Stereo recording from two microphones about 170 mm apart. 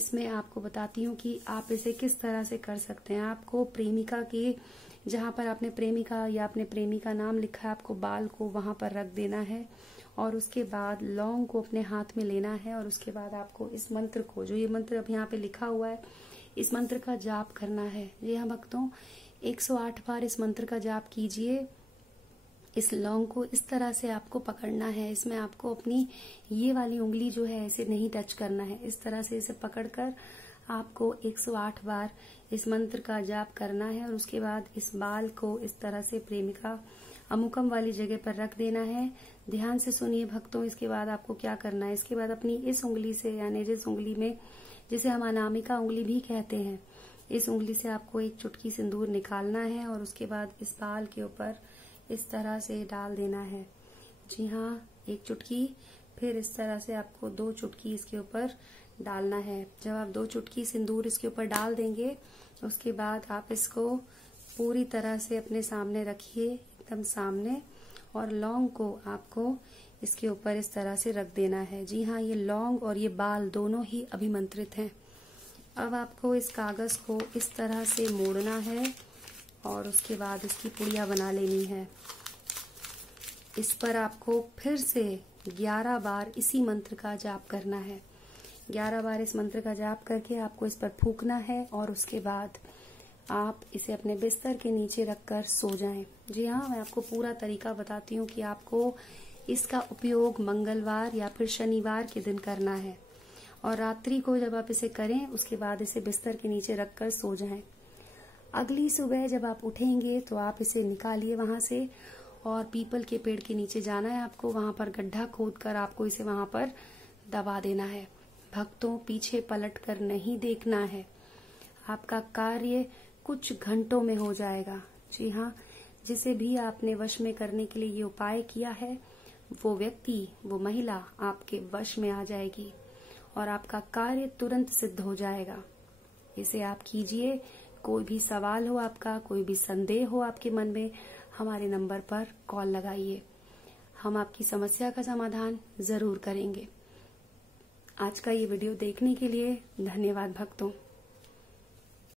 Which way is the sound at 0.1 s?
5° left (ahead or behind).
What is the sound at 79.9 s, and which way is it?
Speech, centre (ahead or behind).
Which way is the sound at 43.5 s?
10° left (ahead or behind).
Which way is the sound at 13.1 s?
15° left (ahead or behind).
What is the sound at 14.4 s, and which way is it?
A woman's voice, centre (ahead or behind).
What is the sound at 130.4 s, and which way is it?
A woman's voice, 10° left (ahead or behind).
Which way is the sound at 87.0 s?
Centre (ahead or behind).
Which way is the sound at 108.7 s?
15° left (ahead or behind).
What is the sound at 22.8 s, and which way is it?
A woman's voice, centre (ahead or behind).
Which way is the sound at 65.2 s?
Centre (ahead or behind).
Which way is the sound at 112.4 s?
Centre (ahead or behind).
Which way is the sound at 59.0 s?
10° left (ahead or behind).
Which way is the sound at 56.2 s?
10° right (ahead or behind).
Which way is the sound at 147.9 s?
10° left (ahead or behind).